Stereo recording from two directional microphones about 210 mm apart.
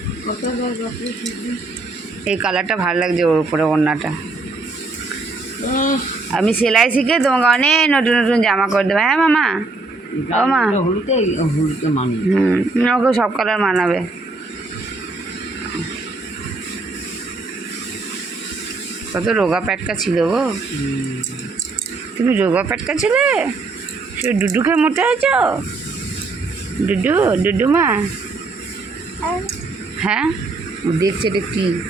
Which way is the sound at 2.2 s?
5° right (ahead or behind).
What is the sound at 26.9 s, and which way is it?
Speech, 10° right (ahead or behind).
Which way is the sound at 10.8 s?
35° left (ahead or behind).